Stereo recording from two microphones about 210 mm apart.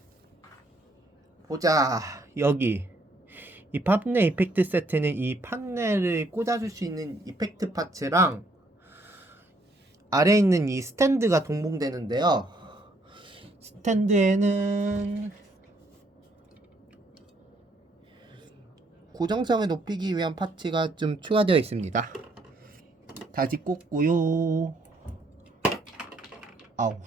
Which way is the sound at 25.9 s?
5° right (ahead or behind).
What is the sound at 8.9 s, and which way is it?
Gasp, 10° right (ahead or behind).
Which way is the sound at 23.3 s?
45° right (ahead or behind).